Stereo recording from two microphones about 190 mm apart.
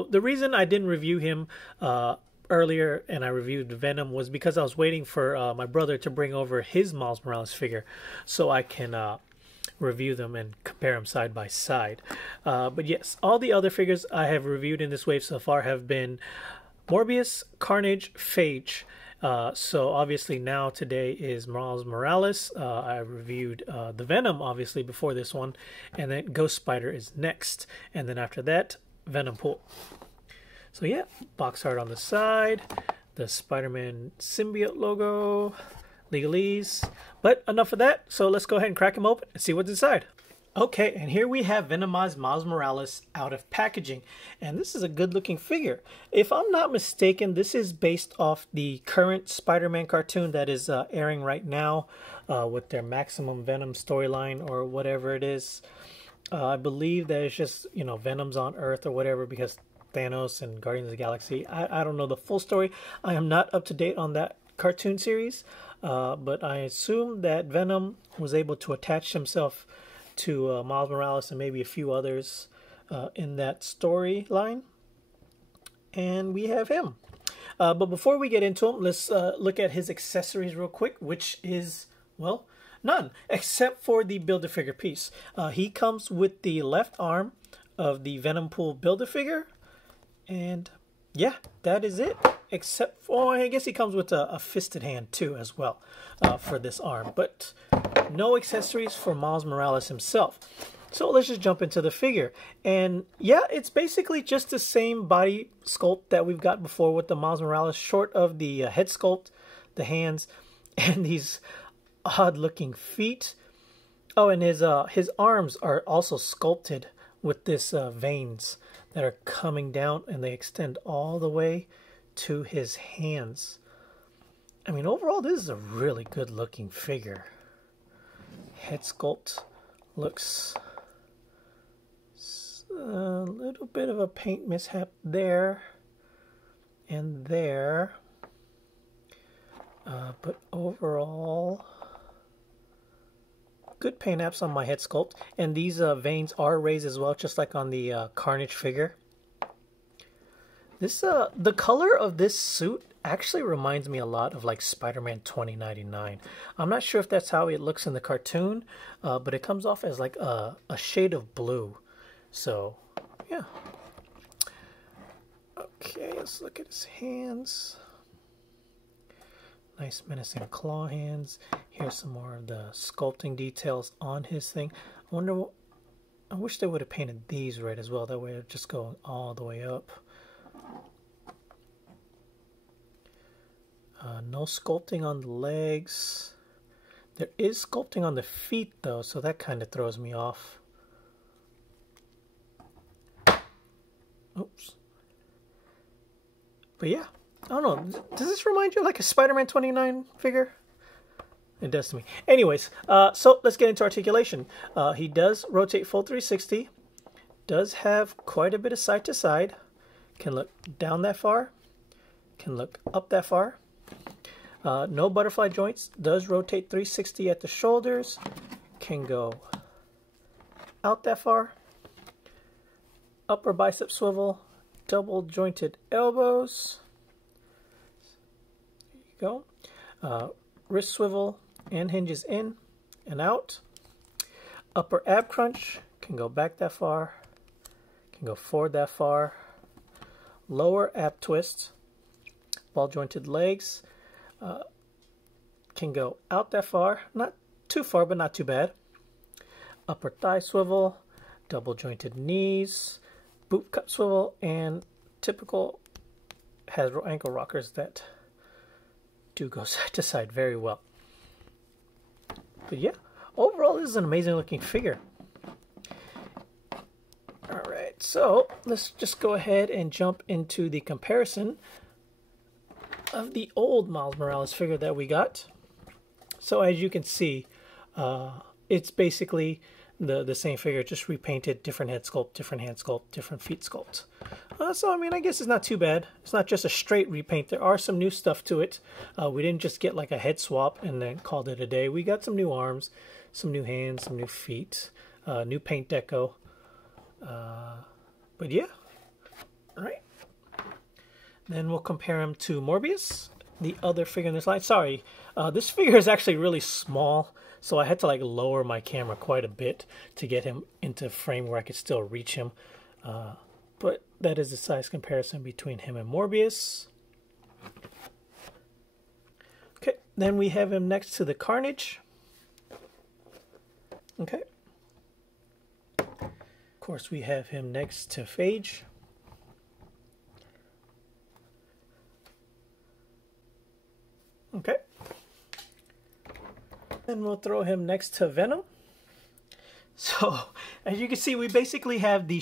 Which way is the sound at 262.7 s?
10° right (ahead or behind).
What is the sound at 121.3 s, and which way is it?
Speech, 5° right (ahead or behind).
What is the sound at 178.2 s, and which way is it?
Speech, 10° right (ahead or behind).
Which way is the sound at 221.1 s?
10° right (ahead or behind).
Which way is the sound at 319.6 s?
Centre (ahead or behind).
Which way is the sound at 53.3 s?
25° right (ahead or behind).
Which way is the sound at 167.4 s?
25° right (ahead or behind).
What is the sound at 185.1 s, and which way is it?
Speech, 5° right (ahead or behind).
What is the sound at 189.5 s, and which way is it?
Speech, 15° right (ahead or behind).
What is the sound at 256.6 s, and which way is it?
Speech, 10° right (ahead or behind).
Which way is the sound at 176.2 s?
20° right (ahead or behind).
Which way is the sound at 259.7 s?
10° right (ahead or behind).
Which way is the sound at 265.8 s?
25° right (ahead or behind).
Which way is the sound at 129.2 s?
25° right (ahead or behind).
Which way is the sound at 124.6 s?
5° right (ahead or behind).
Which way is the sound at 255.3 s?
25° right (ahead or behind).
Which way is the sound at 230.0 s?
20° right (ahead or behind).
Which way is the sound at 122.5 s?
5° right (ahead or behind).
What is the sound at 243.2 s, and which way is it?
Speech, 10° right (ahead or behind).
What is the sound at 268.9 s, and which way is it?
Speech, 5° right (ahead or behind).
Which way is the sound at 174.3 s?
5° right (ahead or behind).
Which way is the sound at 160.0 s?
Centre (ahead or behind).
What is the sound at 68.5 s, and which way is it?
Speech, centre (ahead or behind).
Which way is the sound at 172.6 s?
25° right (ahead or behind).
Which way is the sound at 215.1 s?
10° right (ahead or behind).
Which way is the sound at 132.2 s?
25° right (ahead or behind).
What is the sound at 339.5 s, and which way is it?
Speech, centre (ahead or behind).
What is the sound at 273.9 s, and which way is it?
Speech, 5° right (ahead or behind).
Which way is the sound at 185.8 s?
25° right (ahead or behind).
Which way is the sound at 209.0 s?
25° right (ahead or behind).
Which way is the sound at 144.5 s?
25° right (ahead or behind).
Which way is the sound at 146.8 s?
25° right (ahead or behind).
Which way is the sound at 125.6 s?
25° right (ahead or behind).